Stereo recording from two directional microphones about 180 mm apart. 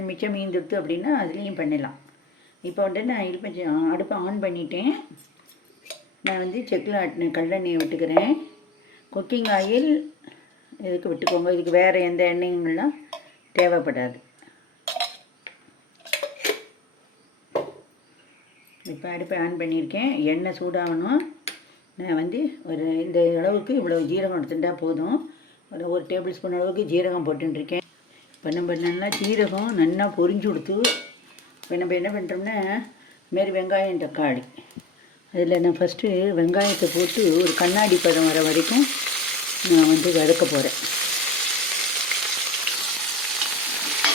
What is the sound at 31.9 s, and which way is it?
Speech, 65° left (ahead or behind).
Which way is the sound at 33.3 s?
50° left (ahead or behind).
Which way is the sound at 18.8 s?
65° left (ahead or behind).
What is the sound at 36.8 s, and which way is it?
Speech, 65° left (ahead or behind).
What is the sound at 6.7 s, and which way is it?
Speech, 65° left (ahead or behind).